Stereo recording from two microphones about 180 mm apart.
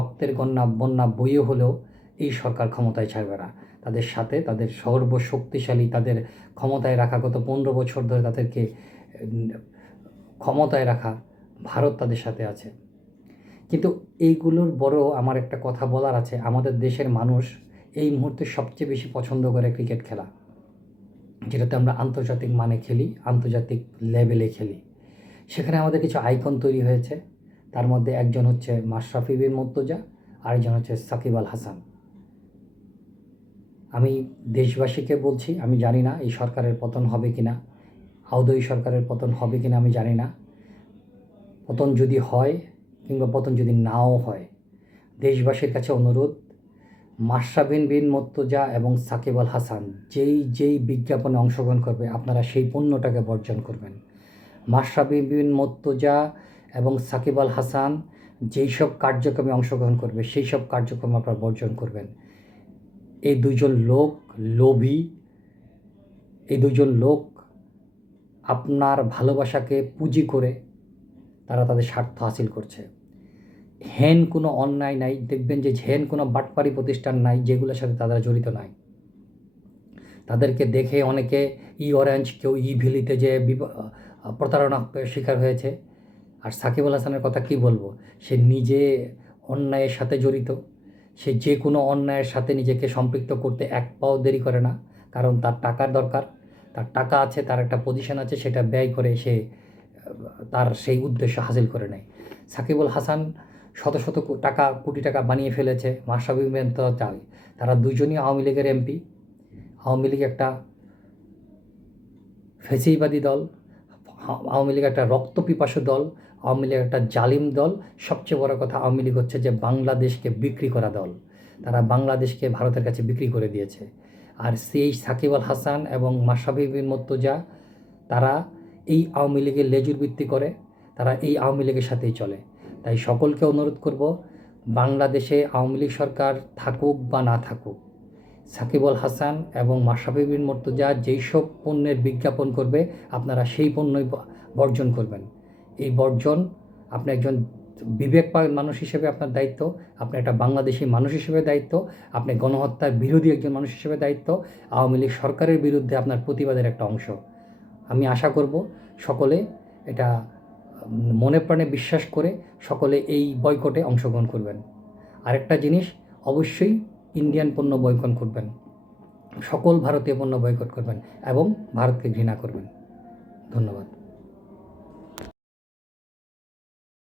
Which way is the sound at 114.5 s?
5° right (ahead or behind).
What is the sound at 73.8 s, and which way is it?
Speech, 5° right (ahead or behind).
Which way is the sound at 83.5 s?
25° right (ahead or behind).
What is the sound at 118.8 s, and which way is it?
Speech, 5° right (ahead or behind).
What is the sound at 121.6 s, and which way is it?
Speech, 5° right (ahead or behind).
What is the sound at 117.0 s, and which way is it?
Speech, 5° right (ahead or behind).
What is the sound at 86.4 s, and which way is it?
Speech, 5° right (ahead or behind).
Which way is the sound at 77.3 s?
5° right (ahead or behind).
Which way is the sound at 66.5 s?
5° right (ahead or behind).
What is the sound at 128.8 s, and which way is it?
Speech, 5° right (ahead or behind).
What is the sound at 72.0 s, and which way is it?
Speech, 30° right (ahead or behind).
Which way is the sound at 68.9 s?
5° right (ahead or behind).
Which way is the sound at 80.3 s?
5° right (ahead or behind).